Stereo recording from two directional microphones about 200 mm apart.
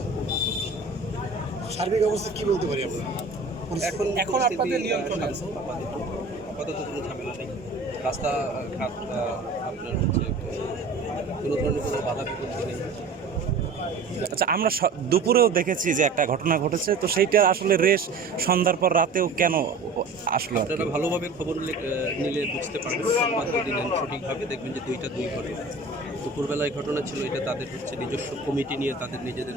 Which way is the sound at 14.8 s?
50° right (ahead or behind).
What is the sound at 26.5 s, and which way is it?
A man's voice, 10° right (ahead or behind).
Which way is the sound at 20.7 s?
10° right (ahead or behind).